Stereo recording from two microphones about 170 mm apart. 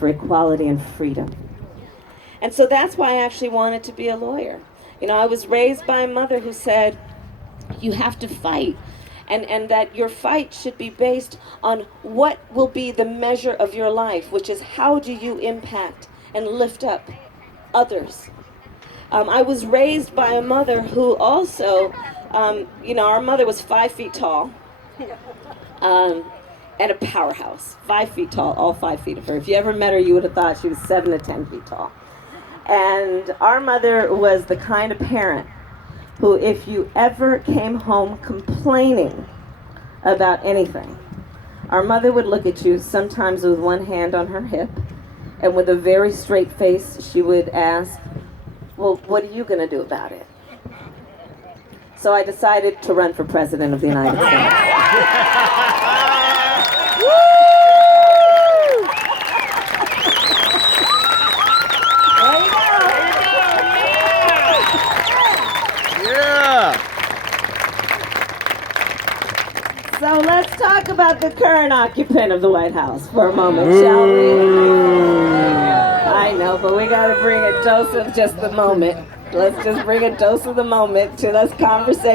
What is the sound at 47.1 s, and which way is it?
Speech, 25° right (ahead or behind).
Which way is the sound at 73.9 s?
10° right (ahead or behind).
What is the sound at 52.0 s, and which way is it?
Speech, 35° right (ahead or behind).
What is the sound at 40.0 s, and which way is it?
Speech, 30° right (ahead or behind).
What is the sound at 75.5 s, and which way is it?
A woman's voice, 25° right (ahead or behind).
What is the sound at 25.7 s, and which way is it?
A woman's voice, 40° right (ahead or behind).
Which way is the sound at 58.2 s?
10° right (ahead or behind).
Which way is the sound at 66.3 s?
5° right (ahead or behind).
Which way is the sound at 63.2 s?
60° left (ahead or behind).